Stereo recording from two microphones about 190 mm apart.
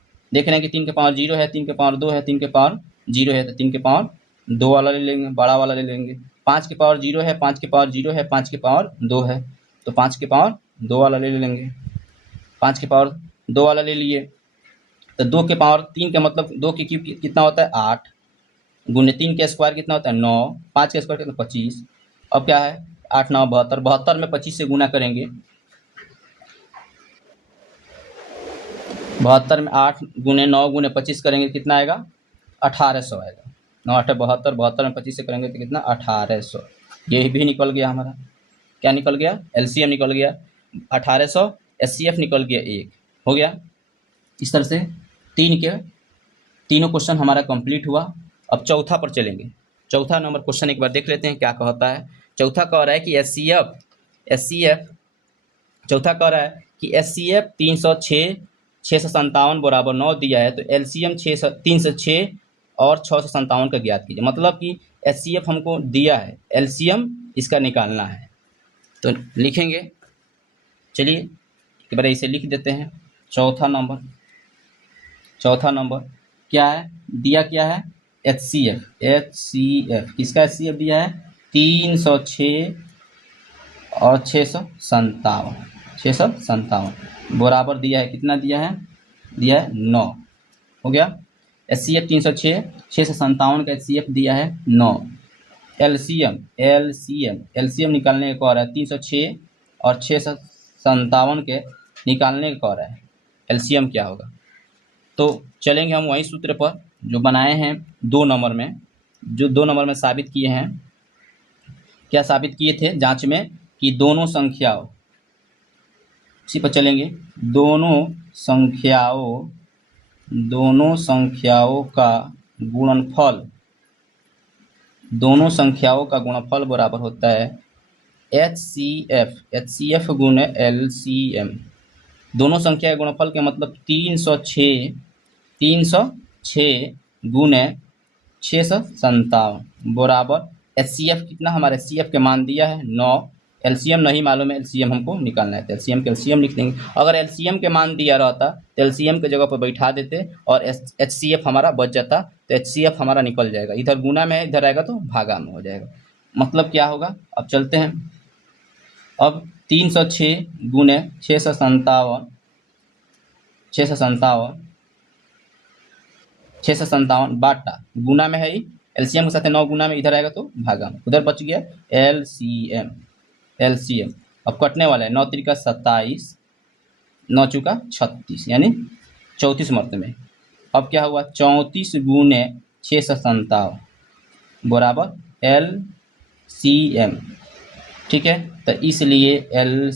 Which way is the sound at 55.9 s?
45° right (ahead or behind).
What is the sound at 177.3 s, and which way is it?
Speech, 25° right (ahead or behind).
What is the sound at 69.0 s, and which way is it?
Speech, 50° right (ahead or behind).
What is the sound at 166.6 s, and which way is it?
Speech, 30° right (ahead or behind).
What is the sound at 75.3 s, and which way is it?
Speech, 30° right (ahead or behind).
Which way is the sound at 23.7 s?
30° right (ahead or behind).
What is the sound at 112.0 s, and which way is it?
Speech, 35° right (ahead or behind).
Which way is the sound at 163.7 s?
25° right (ahead or behind).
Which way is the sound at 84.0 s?
25° right (ahead or behind).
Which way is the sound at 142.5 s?
30° right (ahead or behind).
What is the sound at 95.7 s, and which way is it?
Speech, 30° right (ahead or behind).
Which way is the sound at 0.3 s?
30° right (ahead or behind).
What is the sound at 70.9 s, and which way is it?
Speech, 40° right (ahead or behind).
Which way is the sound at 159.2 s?
30° right (ahead or behind).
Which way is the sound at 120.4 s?
25° right (ahead or behind).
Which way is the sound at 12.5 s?
30° right (ahead or behind).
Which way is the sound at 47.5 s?
25° right (ahead or behind).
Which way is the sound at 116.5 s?
25° right (ahead or behind).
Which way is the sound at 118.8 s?
25° right (ahead or behind).